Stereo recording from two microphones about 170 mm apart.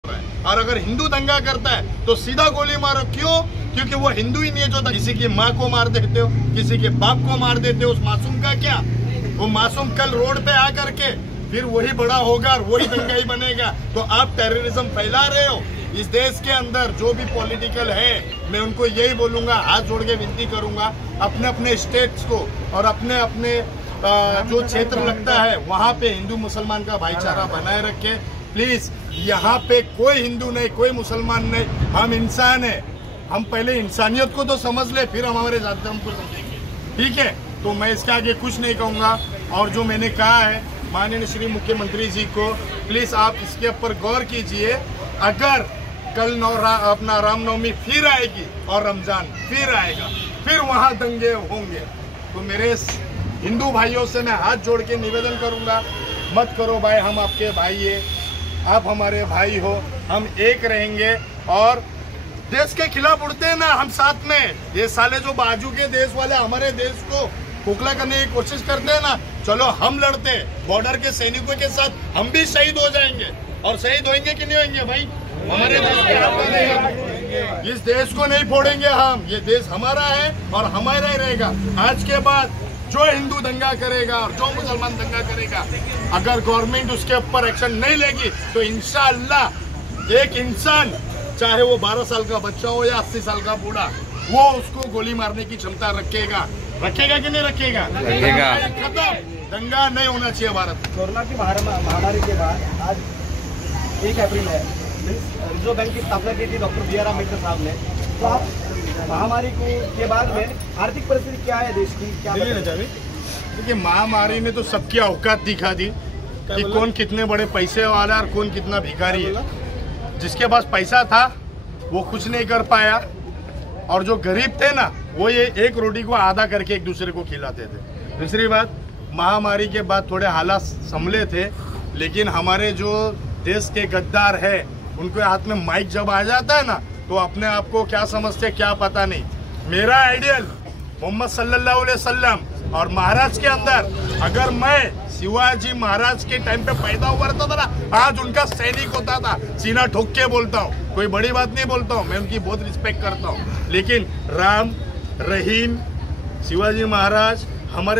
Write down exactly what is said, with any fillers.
और अगर हिंदू दंगा करता है तो सीधा गोली मारो। क्यों? क्योंकि वो हिंदू ही नहीं है जो किसी की माँ को मार देते हो, किसी के बाप को मार देते हो, उस मासूम का क्या? वो मासूम कल रोड पे आ करके फिर वही बड़ा होगा और वही दंगाई बनेगा। तो आप टेररिज्म फैला रहे हो इस देश के अंदर। जो भी पॉलिटिकल है मैं उनको यही बोलूंगा, हाथ जोड़ के विनती करूंगा, अपने अपने स्टेट्स को और अपने अपने जो क्षेत्र लगता है वहाँ पे हिंदू मुसलमान का भाईचारा बनाए रखे प्लीज। यहाँ पे कोई हिंदू नहीं, कोई मुसलमान नहीं, हम इंसान है। हम पहले इंसानियत को तो समझ ले, फिर हम हमारे जाति धर्म को समझेंगे, ठीक है? तो मैं इसके आगे कुछ नहीं कहूँगा। और जो मैंने कहा है माननीय श्री मुख्यमंत्री जी को, प्लीज आप इसके ऊपर गौर कीजिए। अगर कल नौरा अपना रामनवमी फिर आएगी और रमजान फिर आएगा, फिर वहाँ दंगे होंगे, तो मेरे हिंदू भाइयों से मैं हाथ जोड़ के निवेदन करूँगा, मत करो भाई, हम आपके भाई है, आप हमारे भाई हो, हम एक रहेंगे। और देश के खिलाफ उड़ते हैं ना हम साथ में, ये साले जो बाजू के देश वाले हमारे देश को खोखला करने की कोशिश करते हैं ना, चलो हम लड़ते बॉर्डर के सैनिकों के साथ, हम भी शहीद हो जाएंगे। और शहीद होंगे कि नहीं होंगे भाई? हमारे देश के इस देश को नहीं फोड़ेंगे हम, ये देश हमारा है और हमारा ही रहेगा। आज के बाद जो हिंदू दंगा करेगा और जो मुसलमान दंगा करेगा, अगर गवर्नमेंट उसके ऊपर एक्शन नहीं लेगी तो इंशाअल्लाह एक इंसान, चाहे वो बारह साल का बच्चा हो या अस्सी साल का बूढ़ा, वो उसको गोली मारने की क्षमता रखेगा। रखेगा कि नहीं रखेगा? रखेगा। खत्म, दंगा नहीं होना चाहिए भारत। कोरोना की महामारी के बाद आज एक अप्रैल है, रिजर्व बैंक की स्थापना की थी डॉक्टर बी आर अम्बेडकर साहब ने। तो आप महामारी को के बाद में आर्थिक परिस्थिति क्या है देश की, क्या देखिए? महामारी ने तो सबकी औकात दिखा दी कि कौन कितने बड़े पैसे वाला और कौन कितना भिखारी है। जिसके पास पैसा था वो कुछ नहीं कर पाया, और जो गरीब थे ना वो ये एक रोटी को आधा करके एक दूसरे को खिलाते थे। दूसरी बात, महामारी के बाद थोड़े हालात संभले थे, लेकिन हमारे जो देश के गद्दार है उनके हाथ में माइक जब आ जाता है ना तो अपने आप को क्या समझते क्या पता नहीं। मेरा आइडियल मोहम्मद सल्लल्लाहु अलैहि वसल्लम और महाराज के अंदर, अगर मैं शिवाजी महाराज के टाइम पे पैदा हुआ रहता था ना, आज उनका सैनिक होता था। सीना ठोक के बोलता हूँ, कोई बड़ी बात नहीं बोलता हूँ, मैं उनकी बहुत रिस्पेक्ट करता हूँ। लेकिन राम रहीम शिवाजी महाराज हमारे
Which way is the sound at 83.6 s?
10° left (ahead or behind).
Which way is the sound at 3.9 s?
15° left (ahead or behind).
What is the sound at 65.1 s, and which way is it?
A man's voice, 5° right (ahead or behind).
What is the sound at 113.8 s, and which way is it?
Speech, 40° left (ahead or behind).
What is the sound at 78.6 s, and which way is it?
A man's voice, 30° left (ahead or behind).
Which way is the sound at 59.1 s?
25° right (ahead or behind).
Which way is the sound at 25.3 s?
40° left (ahead or behind).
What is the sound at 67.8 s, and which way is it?
Speech, 20° right (ahead or behind).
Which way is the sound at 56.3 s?
40° right (ahead or behind).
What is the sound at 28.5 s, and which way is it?
A man's voice, 15° left (ahead or behind).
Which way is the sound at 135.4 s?
10° left (ahead or behind).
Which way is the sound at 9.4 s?
10° left (ahead or behind).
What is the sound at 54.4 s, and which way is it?
A man's voice, 15° right (ahead or behind).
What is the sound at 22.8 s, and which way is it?
Speech, 10° left (ahead or behind).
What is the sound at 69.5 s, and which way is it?
A man's voice, 20° left (ahead or behind).